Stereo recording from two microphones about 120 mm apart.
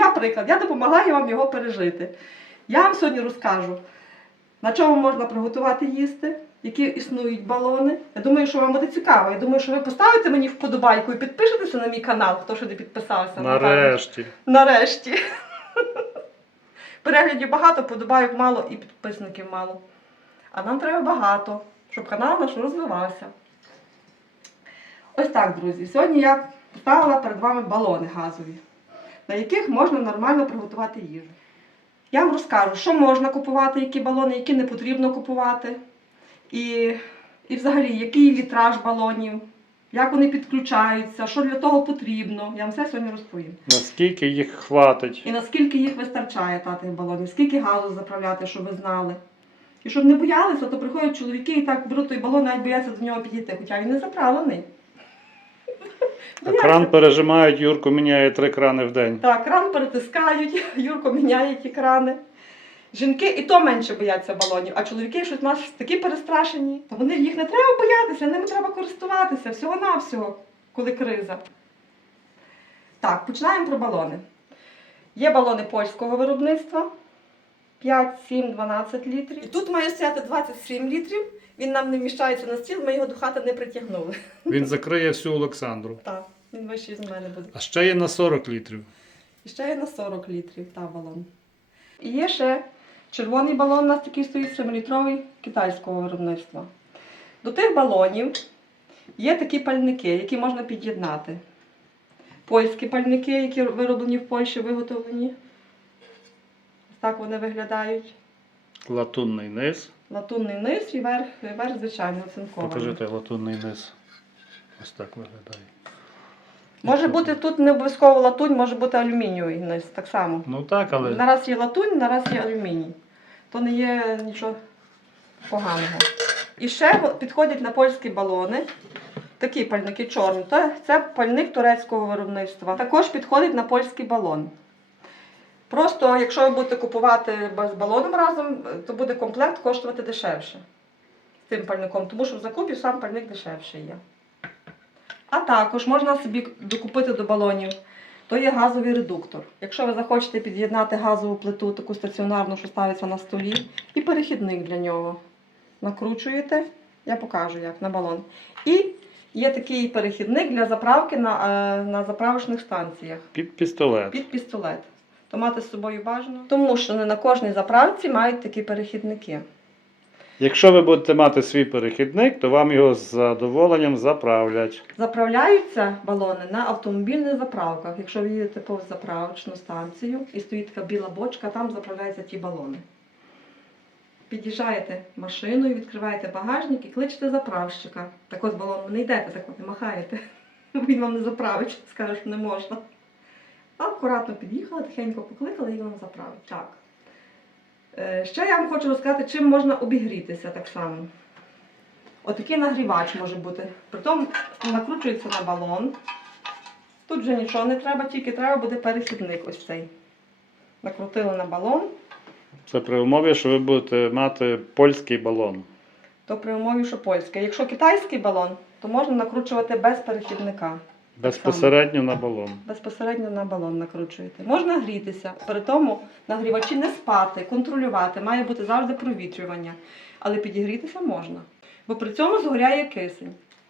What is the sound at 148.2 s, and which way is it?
Speech, 15° left (ahead or behind).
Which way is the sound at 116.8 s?
5° right (ahead or behind).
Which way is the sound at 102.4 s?
5° right (ahead or behind).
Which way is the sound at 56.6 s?
15° right (ahead or behind).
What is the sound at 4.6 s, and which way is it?
Speech, 10° left (ahead or behind).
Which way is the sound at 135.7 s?
5° right (ahead or behind).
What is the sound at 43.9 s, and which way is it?
Speech, 10° right (ahead or behind).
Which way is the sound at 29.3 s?
Centre (ahead or behind).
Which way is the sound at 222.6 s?
Centre (ahead or behind).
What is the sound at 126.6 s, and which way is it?
Speech, centre (ahead or behind).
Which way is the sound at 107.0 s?
10° left (ahead or behind).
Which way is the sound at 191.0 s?
15° left (ahead or behind).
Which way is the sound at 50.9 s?
20° left (ahead or behind).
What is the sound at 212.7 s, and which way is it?
Speech, 10° left (ahead or behind).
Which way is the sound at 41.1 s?
10° left (ahead or behind).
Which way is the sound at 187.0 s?
10° left (ahead or behind).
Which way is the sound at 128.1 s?
Centre (ahead or behind).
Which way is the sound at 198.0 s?
10° left (ahead or behind).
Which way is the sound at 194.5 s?
10° left (ahead or behind).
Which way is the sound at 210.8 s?
10° left (ahead or behind).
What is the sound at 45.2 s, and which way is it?
Speech, 15° left (ahead or behind).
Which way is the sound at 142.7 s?
Centre (ahead or behind).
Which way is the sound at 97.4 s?
15° left (ahead or behind).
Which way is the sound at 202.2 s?
25° left (ahead or behind).